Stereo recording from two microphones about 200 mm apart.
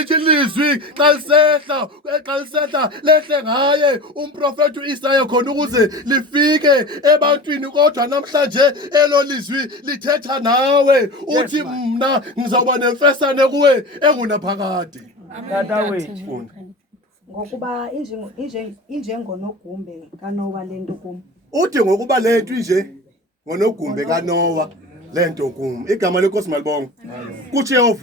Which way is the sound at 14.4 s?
20° right (ahead or behind).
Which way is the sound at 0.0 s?
25° right (ahead or behind).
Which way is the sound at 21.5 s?
15° right (ahead or behind).